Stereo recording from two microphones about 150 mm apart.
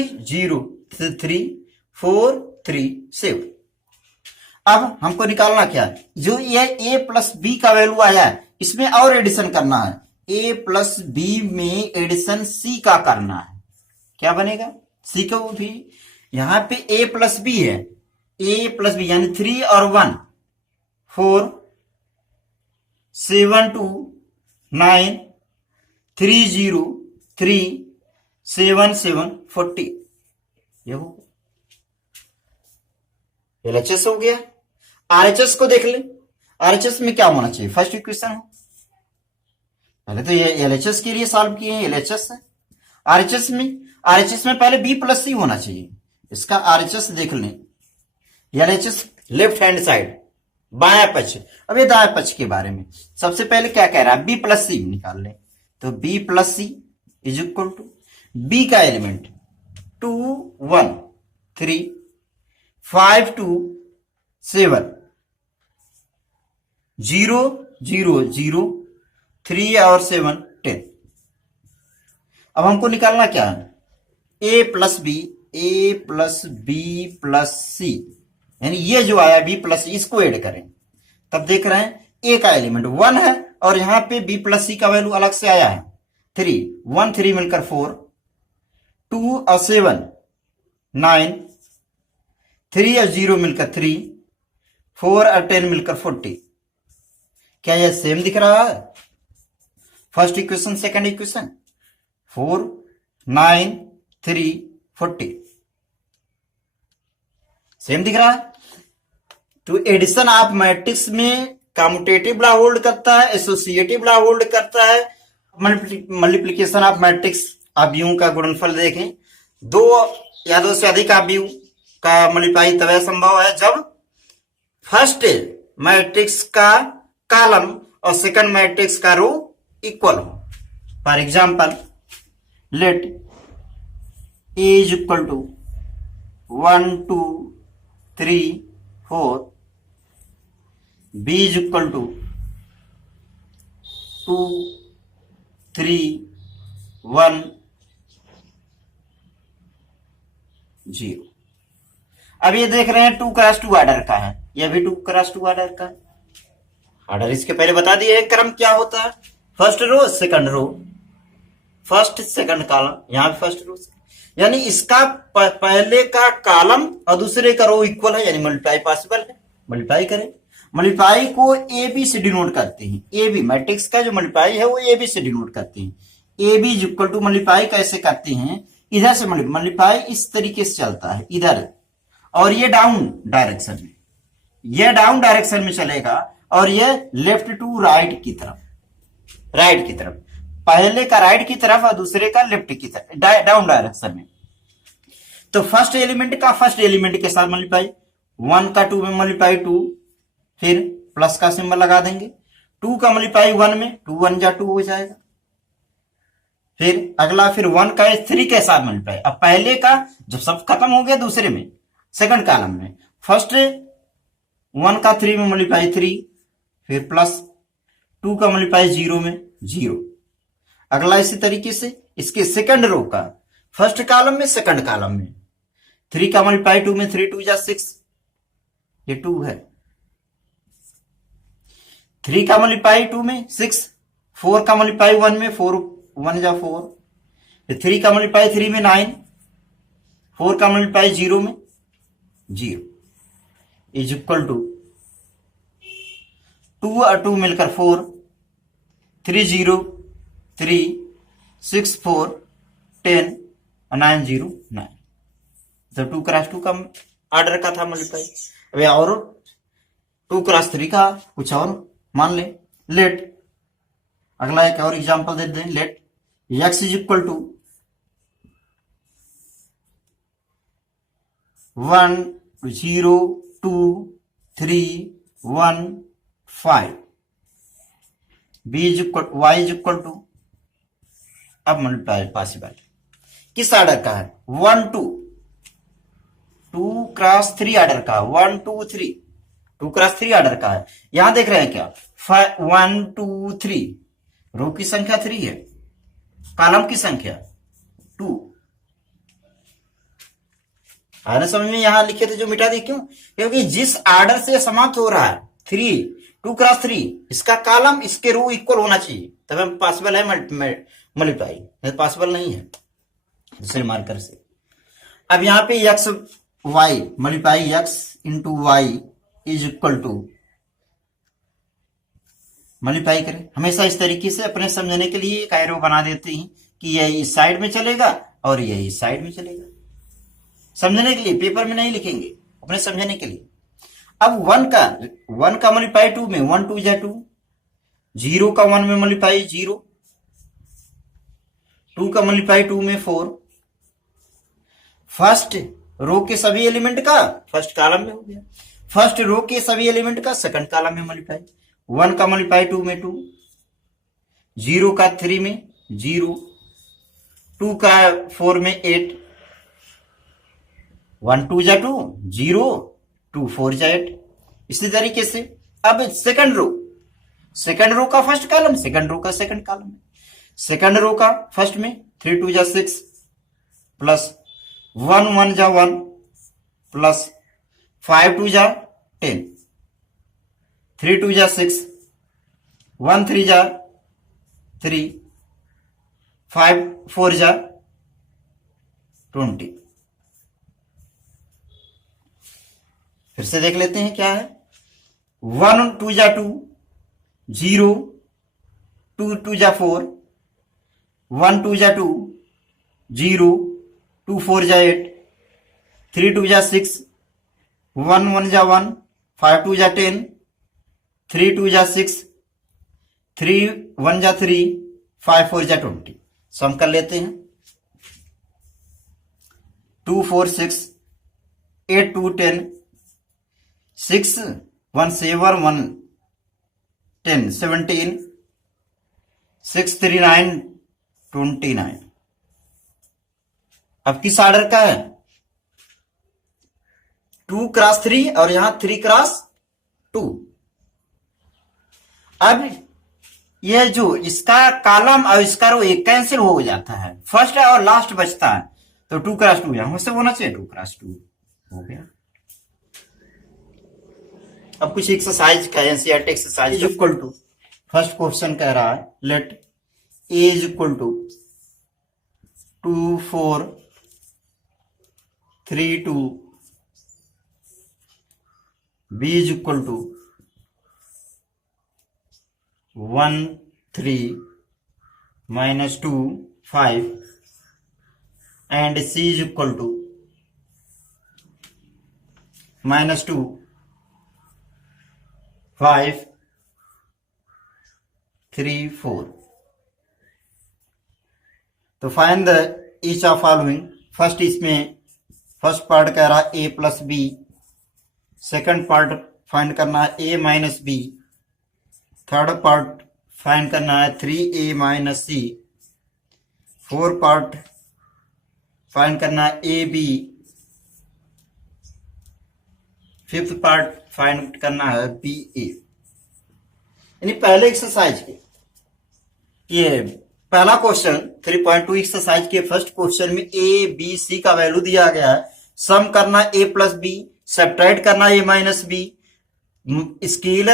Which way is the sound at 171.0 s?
10° right (ahead or behind).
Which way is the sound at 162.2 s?
15° right (ahead or behind).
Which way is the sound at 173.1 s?
30° right (ahead or behind).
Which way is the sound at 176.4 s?
25° right (ahead or behind).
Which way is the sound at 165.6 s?
20° right (ahead or behind).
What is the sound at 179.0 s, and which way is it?
Speech, 25° right (ahead or behind).